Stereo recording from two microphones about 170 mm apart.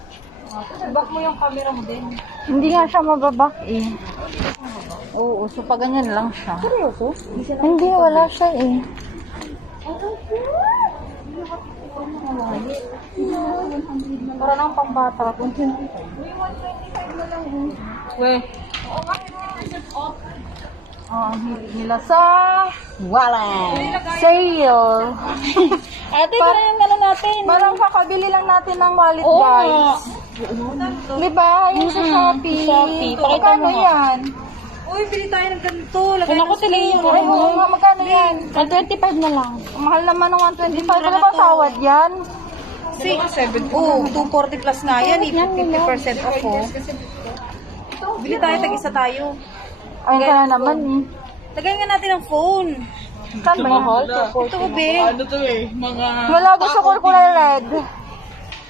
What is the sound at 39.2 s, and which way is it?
Speech, 20° left (ahead or behind).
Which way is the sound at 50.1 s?
20° right (ahead or behind).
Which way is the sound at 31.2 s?
20° right (ahead or behind).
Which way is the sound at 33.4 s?
20° right (ahead or behind).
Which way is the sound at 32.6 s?
35° left (ahead or behind).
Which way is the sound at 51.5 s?
Centre (ahead or behind).